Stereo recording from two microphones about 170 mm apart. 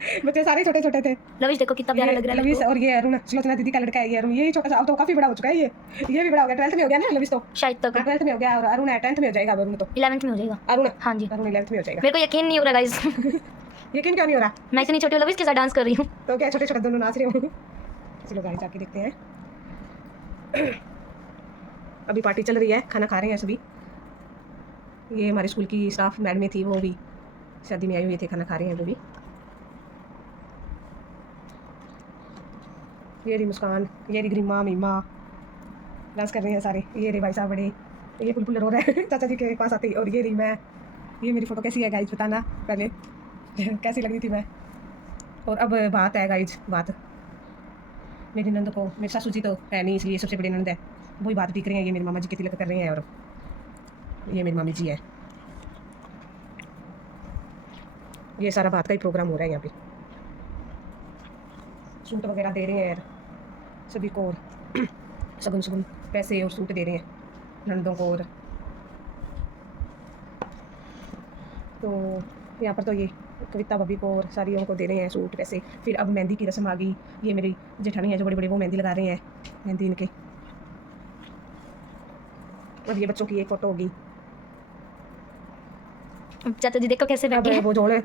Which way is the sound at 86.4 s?
5° left (ahead or behind).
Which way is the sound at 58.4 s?
80° right.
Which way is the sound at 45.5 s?
75° right (ahead or behind).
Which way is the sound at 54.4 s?
85° right.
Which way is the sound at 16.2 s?
70° right (ahead or behind).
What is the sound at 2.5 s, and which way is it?
A woman's voice, 70° right (ahead or behind).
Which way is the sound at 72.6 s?
85° right.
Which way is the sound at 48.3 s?
75° right (ahead or behind).